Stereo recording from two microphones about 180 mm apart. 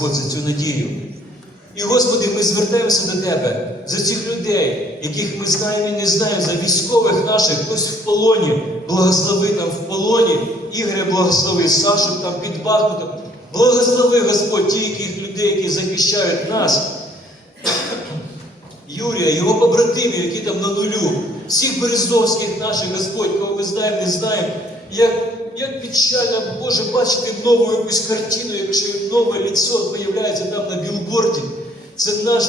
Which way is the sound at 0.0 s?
20° left (ahead or behind).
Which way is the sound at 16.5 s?
20° left (ahead or behind).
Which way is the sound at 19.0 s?
20° left (ahead or behind).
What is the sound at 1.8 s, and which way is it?
A man's voice, 20° left (ahead or behind).